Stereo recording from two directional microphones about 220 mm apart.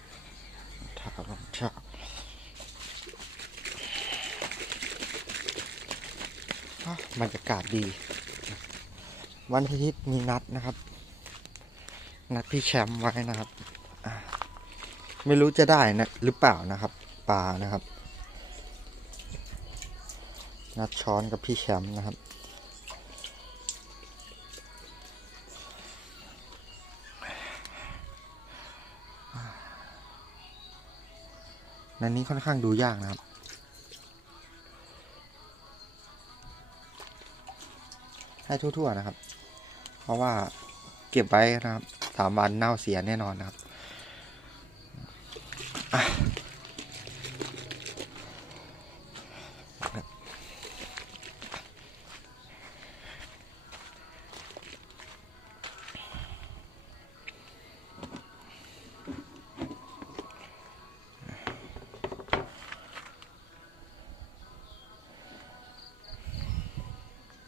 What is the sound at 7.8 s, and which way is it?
Crumpling, 50° right (ahead or behind).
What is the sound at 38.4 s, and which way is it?
Speech, 15° right (ahead or behind).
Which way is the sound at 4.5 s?
50° right (ahead or behind).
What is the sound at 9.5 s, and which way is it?
Speech, 15° right (ahead or behind).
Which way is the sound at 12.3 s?
10° right (ahead or behind).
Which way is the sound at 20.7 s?
15° right (ahead or behind).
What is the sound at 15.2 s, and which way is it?
Speech, 10° right (ahead or behind).